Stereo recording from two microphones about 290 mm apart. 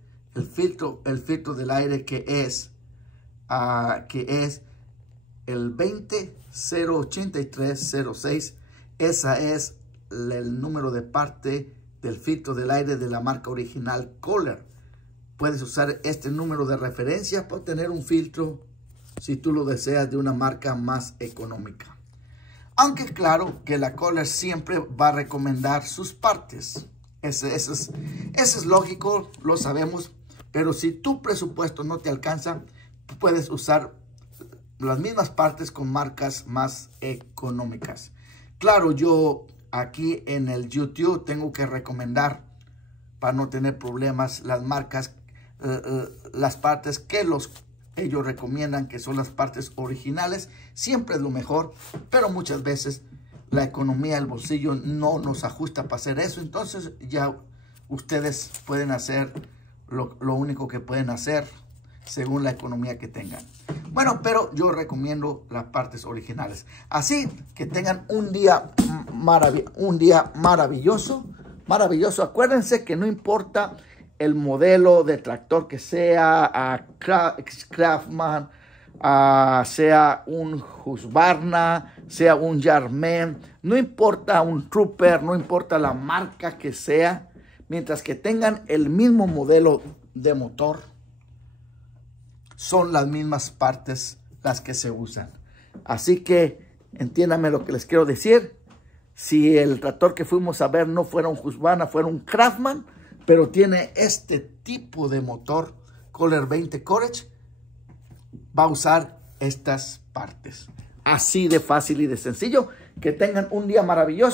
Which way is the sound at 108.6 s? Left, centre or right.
Centre.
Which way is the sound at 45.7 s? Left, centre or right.
Centre.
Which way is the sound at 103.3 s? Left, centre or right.
Left.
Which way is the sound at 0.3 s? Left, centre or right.
Centre.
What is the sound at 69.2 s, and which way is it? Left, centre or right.
Speech, centre.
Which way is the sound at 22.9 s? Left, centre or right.
Centre.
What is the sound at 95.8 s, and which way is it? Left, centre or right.
Speech, centre.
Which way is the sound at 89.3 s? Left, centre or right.
Left.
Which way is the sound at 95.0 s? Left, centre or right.
Left.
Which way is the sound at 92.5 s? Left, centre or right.
Centre.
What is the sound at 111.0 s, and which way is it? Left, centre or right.
A woman's voice, left.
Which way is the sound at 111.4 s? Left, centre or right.
Centre.